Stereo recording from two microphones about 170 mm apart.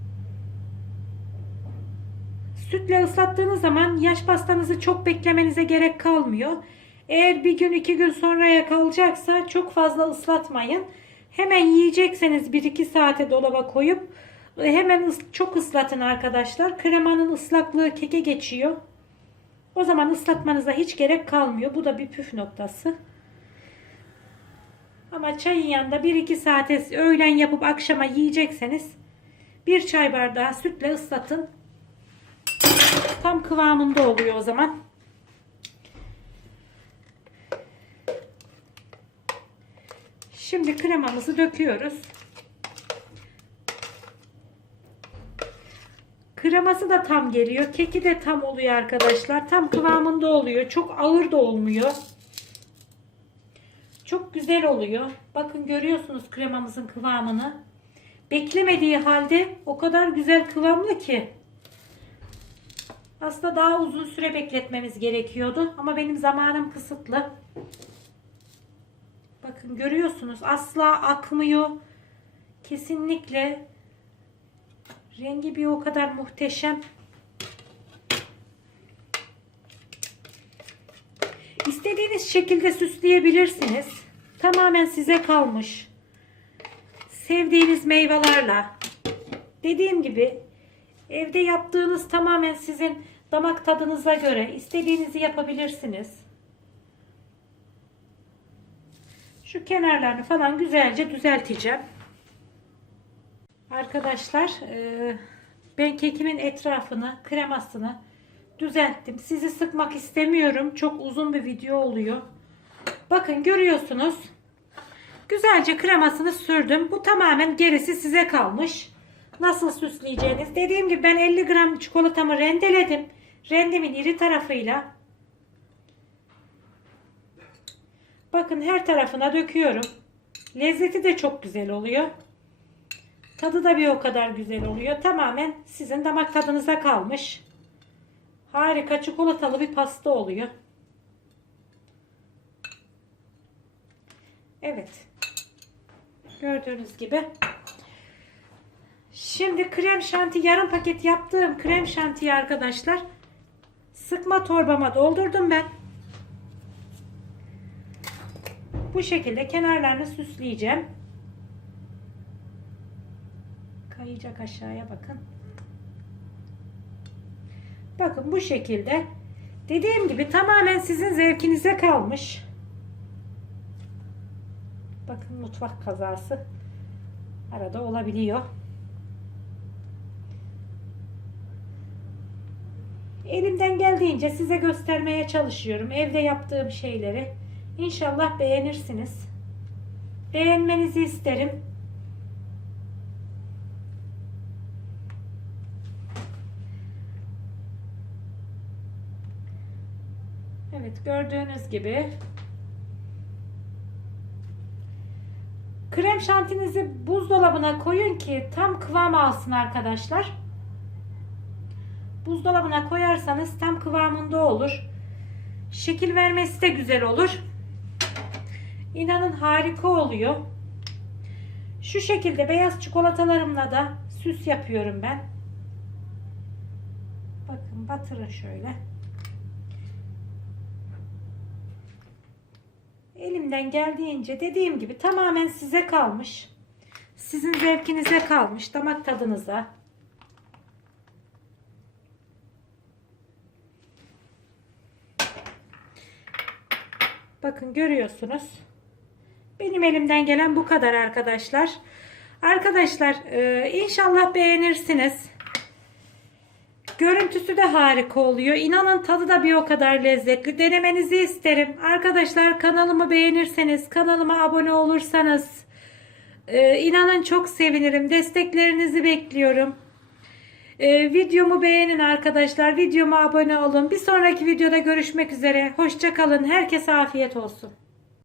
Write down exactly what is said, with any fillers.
Sütle ıslattığınız zaman yaş pastanızı çok beklemenize gerek kalmıyor. Eğer bir gün iki gün sonraya kalacaksa çok fazla ıslatmayın. Hemen yiyecekseniz bir iki saate dolaba koyup hemen çok ıslatın arkadaşlar. Kremanın ıslaklığı keke geçiyor. O zaman ıslatmanıza hiç gerek kalmıyor. Bu da bir püf noktası. Ama çayın yanında bir iki saate öğlen yapıp akşama yiyecekseniz bir çay bardağı sütle ıslatın. Tam kıvamında oluyor o zaman. Şimdi kremamızı döküyoruz. Kreması da tam geliyor. Keki de tam oluyor arkadaşlar. Tam kıvamında oluyor. Çok ağır da olmuyor. Çok güzel oluyor. Bakın görüyorsunuz kremamızın kıvamını. Beklemediği halde o kadar güzel kıvamlı ki. Aslında daha uzun süre bekletmemiz gerekiyordu. Ama benim zamanım kısıtlı. Bakın görüyorsunuz. Asla akmıyor. Kesinlikle. Rengi bir o kadar muhteşem. İstediğiniz şekilde süsleyebilirsiniz. Tamamen size kalmış. Sevdiğiniz meyvelerle. Dediğim gibi evde yaptığınız tamamen sizin damak tadınıza göre istediğinizi yapabilirsiniz. Şu kenarlarını falan güzelce düzelteceğim. Arkadaşlar ben kekimin etrafını, kremasını düzelttim. Sizi sıkmak istemiyorum. Çok uzun bir video oluyor. Bakın görüyorsunuz. Güzelce kremasını sürdüm. Bu tamamen gerisi size kalmış. Nasıl süsleyeceğiniz? Dediğim gibi ben elli gram çikolatamı rendeledim. Rendemin iri tarafıyla. Bakın her tarafına döküyorum. Lezzeti de çok güzel oluyor. Tadı da bir o kadar güzel oluyor. Tamamen sizin damak tadınıza kalmış. Harika çikolatalı bir pasta oluyor. Evet. Gördüğünüz gibi. Şimdi krem şanti yarım paket yaptığım krem şantiyi arkadaşlar sıkma torbama doldurdum ben. Bu şekilde kenarlarını süsleyeceğim. Kayacak aşağıya bakın. Bakın bu şekilde. Dediğim gibi tamamen sizin zevkinize kalmış. Bakın mutfak kazası arada olabiliyor. Elimden geldiğince size göstermeye çalışıyorum. Evde yaptığım şeyleri. İnşallah beğenirsiniz. Beğenmenizi isterim. Evet gördüğünüz gibi. Krem şantinizi buzdolabına koyun ki tam kıvam alsın arkadaşlar. Buzdolabına koyarsanız tam kıvamında olur. Şekil vermesi de güzel olur. İnanın harika oluyor. Şu şekilde beyaz çikolatalarımla da süs yapıyorum ben. Bakın batırın şöyle. Elimden geldiğince dediğim gibi tamamen size kalmış. Sizin zevkinize kalmış. Damak tadınıza. Bakın görüyorsunuz. Benim elimden gelen bu kadar arkadaşlar. Arkadaşlar inşallah beğenirsiniz. Görüntüsü de harika oluyor. İnanın tadı da bir o kadar lezzetli. Denemenizi isterim. Arkadaşlar kanalımı beğenirseniz, kanalıma abone olursanız inanın çok sevinirim. Desteklerinizi bekliyorum. Videomu beğenin arkadaşlar. Videoma abone olun. Bir sonraki videoda görüşmek üzere. Hoşça kalın. Herkese afiyet olsun.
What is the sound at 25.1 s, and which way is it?
A woman's voice, 45° left (ahead or behind).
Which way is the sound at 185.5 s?
40° left (ahead or behind).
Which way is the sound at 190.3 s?
45° left (ahead or behind).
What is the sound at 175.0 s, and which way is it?
A woman's voice, 45° left (ahead or behind).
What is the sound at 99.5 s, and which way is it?
A woman's voice, 55° left (ahead or behind).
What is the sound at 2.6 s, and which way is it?
A woman's voice, 55° left (ahead or behind).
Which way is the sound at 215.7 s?
60° left (ahead or behind).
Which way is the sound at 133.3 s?
50° left (ahead or behind).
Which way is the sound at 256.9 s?
50° left (ahead or behind).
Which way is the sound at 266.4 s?
55° left (ahead or behind).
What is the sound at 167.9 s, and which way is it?
A woman's voice, 45° left (ahead or behind).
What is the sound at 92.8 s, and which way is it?
A woman's voice, 40° left (ahead or behind).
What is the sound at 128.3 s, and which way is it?
A woman's voice, 50° left (ahead or behind).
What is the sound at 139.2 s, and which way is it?
A woman's voice, 45° left (ahead or behind).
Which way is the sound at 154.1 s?
40° left (ahead or behind).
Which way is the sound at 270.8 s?
55° left (ahead or behind).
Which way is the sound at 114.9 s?
70° left (ahead or behind).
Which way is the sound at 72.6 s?
50° left (ahead or behind).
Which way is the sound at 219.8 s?
45° left (ahead or behind).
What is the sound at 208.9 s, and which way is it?
A woman's voice, 45° left (ahead or behind).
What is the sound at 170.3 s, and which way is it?
Speech, 65° left (ahead or behind).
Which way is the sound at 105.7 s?
70° left (ahead or behind).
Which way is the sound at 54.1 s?
40° left (ahead or behind).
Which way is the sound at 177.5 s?
40° left (ahead or behind).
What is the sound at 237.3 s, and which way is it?
Speech, 70° left (ahead or behind).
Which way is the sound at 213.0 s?
50° left (ahead or behind).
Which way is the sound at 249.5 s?
50° left (ahead or behind).